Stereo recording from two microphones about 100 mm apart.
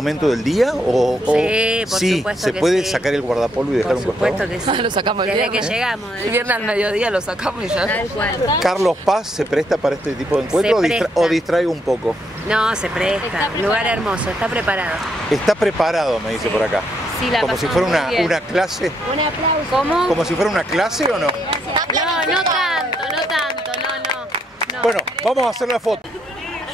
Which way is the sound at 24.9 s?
5° right (ahead or behind).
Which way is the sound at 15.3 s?
Centre (ahead or behind).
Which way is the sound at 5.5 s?
10° right (ahead or behind).